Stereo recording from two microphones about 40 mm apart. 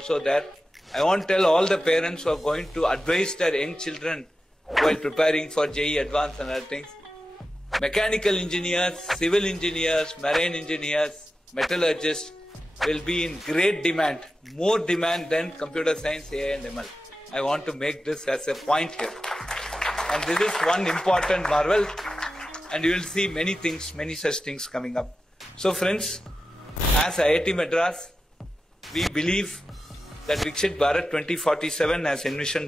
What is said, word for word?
So that I want to tell all the parents who are going to advise their young children while preparing for J E E Advanced and other things. Mechanical engineers, civil engineers, marine engineers, metallurgists will be in great demand, more demand than computer science, A I and M L. I want to make this as a point here. And this is one important marvel, and you will see many things, many such things coming up. So friends, as I I T Madras, we believe that Viksit Bharat twenty forty-seven has envisioned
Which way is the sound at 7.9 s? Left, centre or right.
Centre.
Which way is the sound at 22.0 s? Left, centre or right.
Centre.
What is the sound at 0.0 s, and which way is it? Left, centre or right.
A man's voice, centre.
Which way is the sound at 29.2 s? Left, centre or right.
Centre.